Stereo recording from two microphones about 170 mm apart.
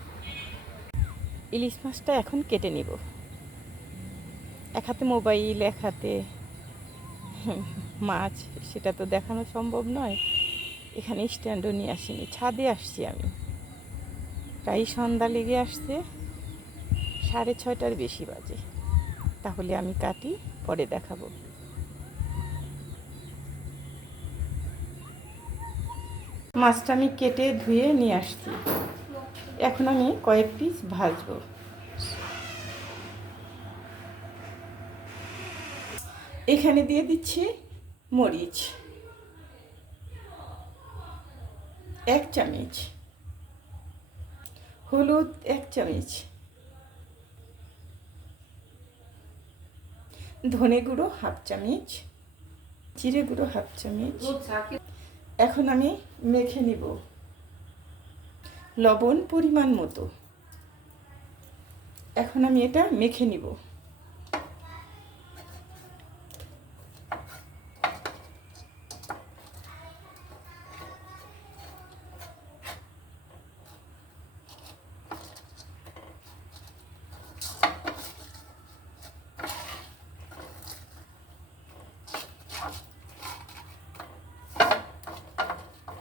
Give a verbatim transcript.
ইলিশ মাছটা এখন কেটে নিব। এক হাতে মোবাইল, এক হাতে মাছ, সেটা তো দেখানো সম্ভব নয়। এখানে স্ট্যান্ডও নিয়ে আসিনি, ছাদে আসছি আমি। প্রায় সন্ধ্যা লেগে আসছে, সাড়ে ছয়টার বেশি বাজে। তাহলে আমি কাটি, পরে দেখাবো। মাছটা আমি কেটে ধুয়ে নিয়ে আসছি। এখন আমি কয়েক পিস ভাজবো। এখানে দিয়ে দিচ্ছি মরিচ এক চামচ, হলুদ এক চামচ, ধনে গুঁড়ো হাফ চামচ, জিরে গুঁড়ো হাফ চামচ। এখন আমি মেখে নিব। লবণ পরিমাণ মতো। এখন আমি এটা মেখে নিব।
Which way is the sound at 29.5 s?
5° right (ahead or behind).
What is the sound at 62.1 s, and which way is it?
A woman's voice, 50° right (ahead or behind).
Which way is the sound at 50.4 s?
55° right (ahead or behind).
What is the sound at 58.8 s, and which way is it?
A woman's voice, 50° right (ahead or behind).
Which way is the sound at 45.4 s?
50° right (ahead or behind).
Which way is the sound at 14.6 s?
10° right (ahead or behind).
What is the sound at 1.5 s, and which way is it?
Speech, 10° right (ahead or behind).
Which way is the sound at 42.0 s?
55° right (ahead or behind).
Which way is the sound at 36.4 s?
55° right (ahead or behind).